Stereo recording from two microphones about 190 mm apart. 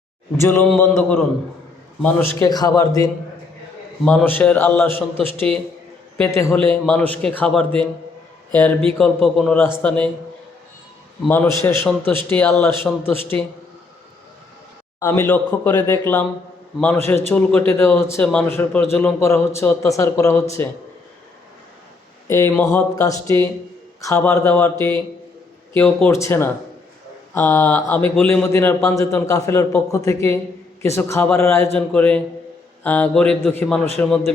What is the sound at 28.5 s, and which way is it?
A man's voice, 15° left (ahead or behind).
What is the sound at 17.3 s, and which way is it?
A man's voice, 10° left (ahead or behind).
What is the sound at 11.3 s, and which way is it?
Speech, 10° left (ahead or behind).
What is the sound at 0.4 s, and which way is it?
Speech, 10° left (ahead or behind).